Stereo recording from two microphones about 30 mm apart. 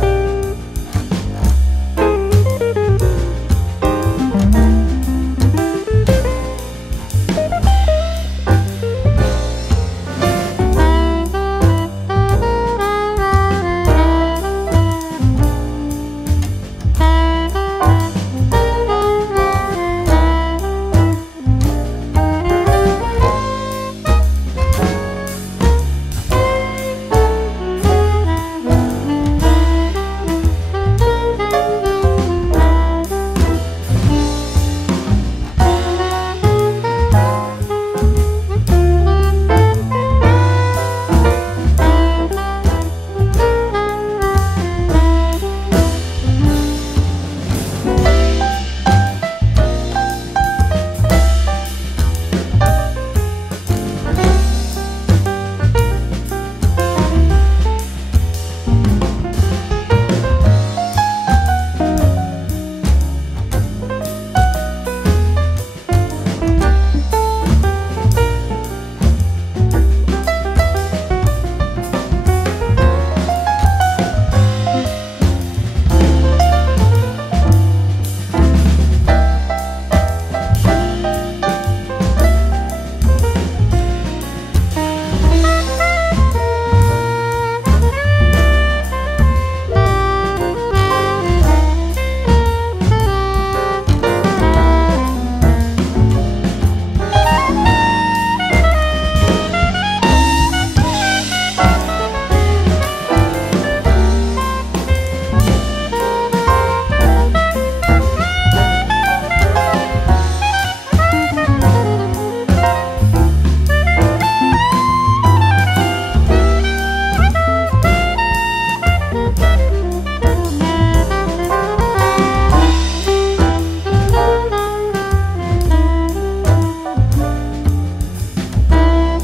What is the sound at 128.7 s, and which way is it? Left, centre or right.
Music, centre.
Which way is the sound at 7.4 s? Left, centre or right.
Centre.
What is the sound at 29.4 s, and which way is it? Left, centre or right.
Music, centre.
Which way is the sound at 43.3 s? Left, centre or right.
Centre.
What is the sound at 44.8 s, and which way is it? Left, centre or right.
Music, centre.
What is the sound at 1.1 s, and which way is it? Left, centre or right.
Music, centre.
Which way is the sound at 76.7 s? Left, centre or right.
Centre.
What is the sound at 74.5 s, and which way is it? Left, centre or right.
Music, right.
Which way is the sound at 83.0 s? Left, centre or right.
Centre.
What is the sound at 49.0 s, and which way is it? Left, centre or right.
Music, centre.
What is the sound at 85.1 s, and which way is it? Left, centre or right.
Jazz, centre.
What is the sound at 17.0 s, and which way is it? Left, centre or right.
Music, centre.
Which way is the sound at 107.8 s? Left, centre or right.
Centre.